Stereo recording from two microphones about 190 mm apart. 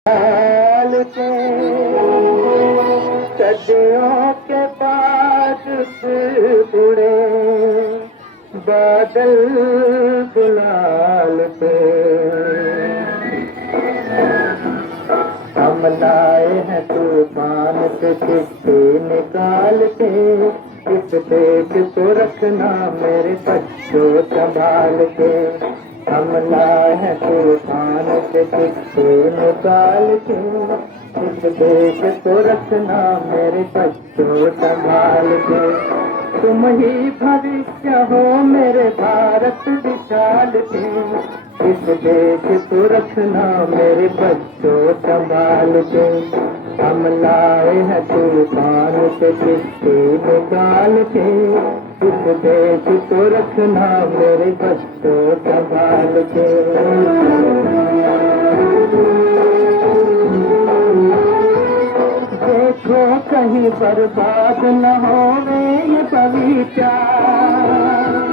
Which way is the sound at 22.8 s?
60° right (ahead or behind).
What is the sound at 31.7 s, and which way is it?
Speech, 55° right (ahead or behind).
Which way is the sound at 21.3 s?
55° right (ahead or behind).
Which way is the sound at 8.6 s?
60° right (ahead or behind).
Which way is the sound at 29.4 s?
55° right (ahead or behind).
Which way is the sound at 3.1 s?
55° right (ahead or behind).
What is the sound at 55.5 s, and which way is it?
Music, 55° right (ahead or behind).